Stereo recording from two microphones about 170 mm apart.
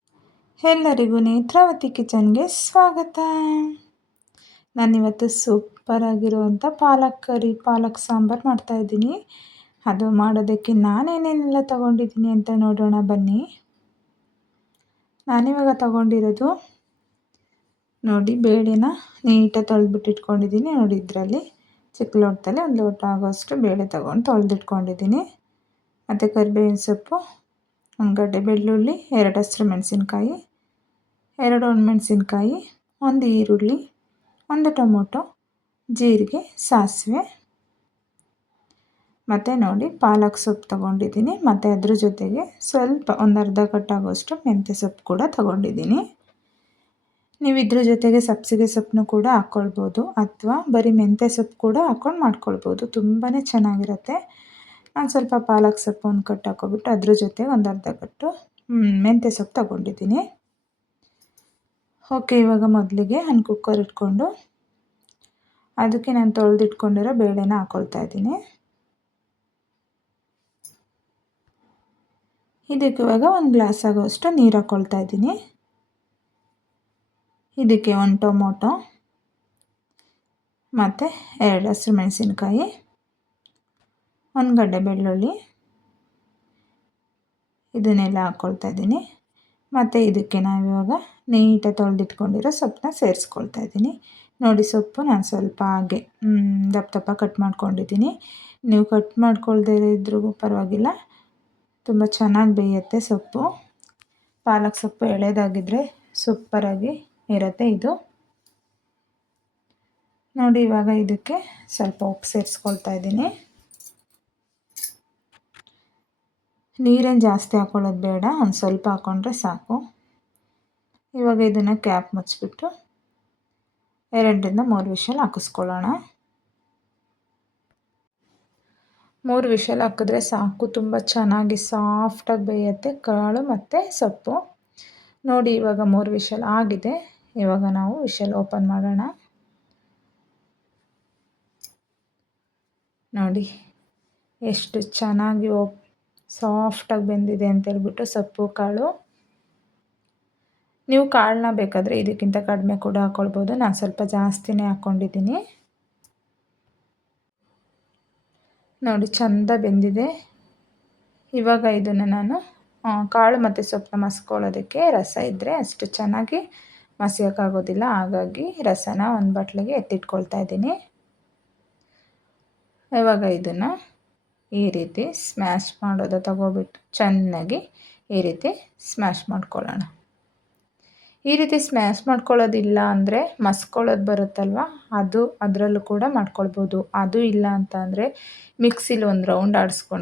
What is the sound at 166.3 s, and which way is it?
Speech, 15° left (ahead or behind).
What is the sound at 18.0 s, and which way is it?
A woman's voice, 20° left (ahead or behind).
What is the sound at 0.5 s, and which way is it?
Speech, 25° left (ahead or behind).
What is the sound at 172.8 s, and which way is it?
Speech, 15° left (ahead or behind).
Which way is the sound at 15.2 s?
20° left (ahead or behind).